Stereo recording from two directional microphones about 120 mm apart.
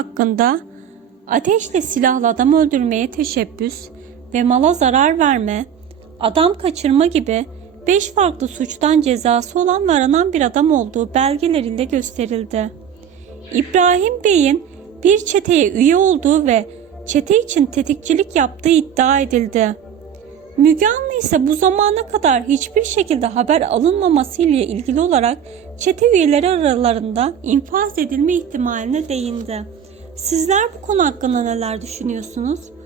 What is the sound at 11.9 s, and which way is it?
A woman's voice, 90° right.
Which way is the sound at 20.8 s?
90° right.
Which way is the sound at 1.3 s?
90° right.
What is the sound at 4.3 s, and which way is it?
A woman's voice, 85° right.